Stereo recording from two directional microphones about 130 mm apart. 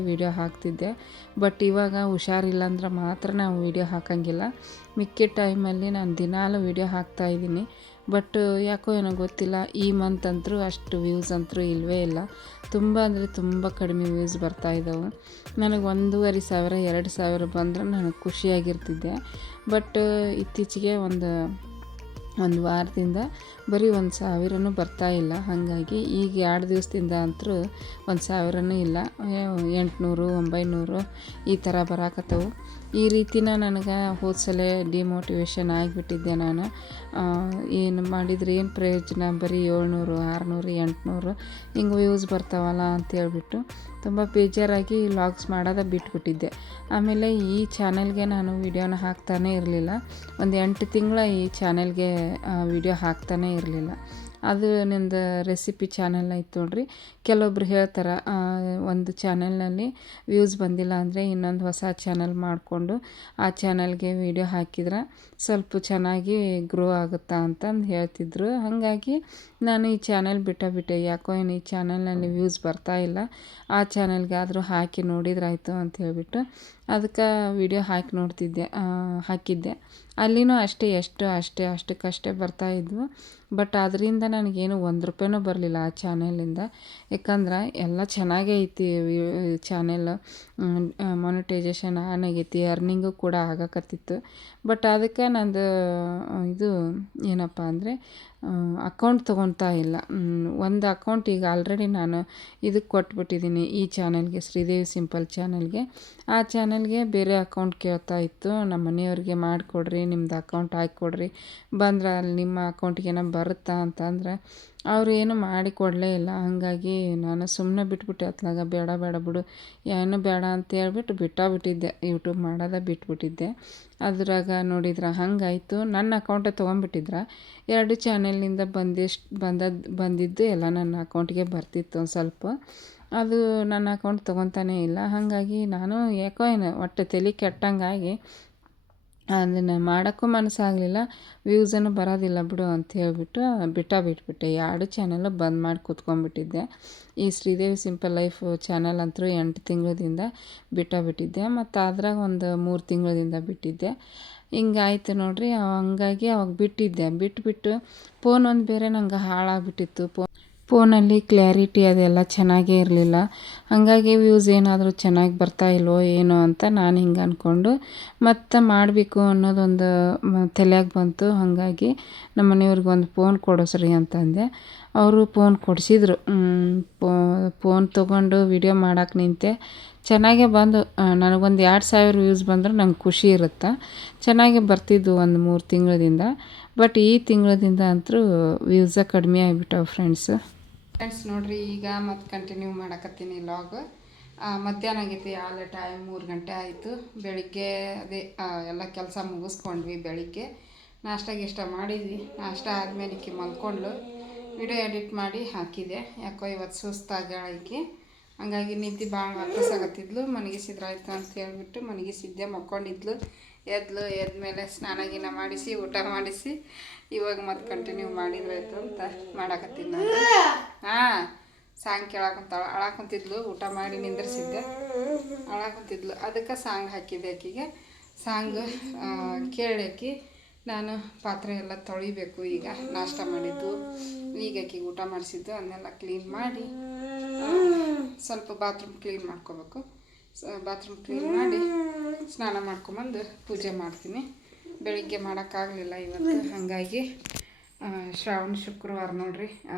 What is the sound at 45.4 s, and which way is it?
A woman's voice, 35° left (ahead or behind).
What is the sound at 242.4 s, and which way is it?
A woman's voice, centre (ahead or behind).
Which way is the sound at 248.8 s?
15° right (ahead or behind).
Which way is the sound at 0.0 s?
40° left (ahead or behind).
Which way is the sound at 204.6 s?
Centre (ahead or behind).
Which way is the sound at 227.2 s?
Centre (ahead or behind).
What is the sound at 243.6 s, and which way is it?
A woman's voice, centre (ahead or behind).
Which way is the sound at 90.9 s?
35° left (ahead or behind).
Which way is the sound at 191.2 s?
5° right (ahead or behind).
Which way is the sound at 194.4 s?
Centre (ahead or behind).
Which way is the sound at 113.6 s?
40° left (ahead or behind).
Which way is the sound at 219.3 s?
5° left (ahead or behind).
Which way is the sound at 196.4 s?
Centre (ahead or behind).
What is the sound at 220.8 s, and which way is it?
A woman's voice, centre (ahead or behind).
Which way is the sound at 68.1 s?
35° left (ahead or behind).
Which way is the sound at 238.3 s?
Centre (ahead or behind).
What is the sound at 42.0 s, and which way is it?
A woman's voice, 35° left (ahead or behind).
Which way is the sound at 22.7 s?
40° left (ahead or behind).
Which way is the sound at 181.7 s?
40° left (ahead or behind).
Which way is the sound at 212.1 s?
Centre (ahead or behind).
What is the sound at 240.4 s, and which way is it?
A woman's voice, centre (ahead or behind).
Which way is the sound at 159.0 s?
40° left (ahead or behind).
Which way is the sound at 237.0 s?
35° right (ahead or behind).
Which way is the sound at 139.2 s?
35° left (ahead or behind).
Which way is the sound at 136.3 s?
35° left (ahead or behind).